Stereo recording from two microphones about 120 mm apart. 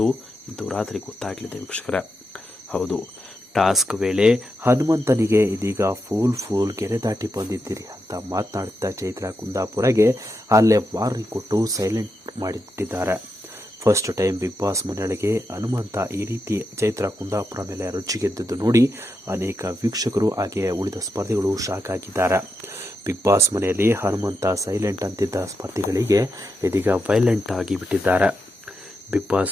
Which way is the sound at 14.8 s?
25° right (ahead or behind).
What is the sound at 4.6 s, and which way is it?
Speech, 20° right (ahead or behind).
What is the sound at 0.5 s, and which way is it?
Speech, 5° left (ahead or behind).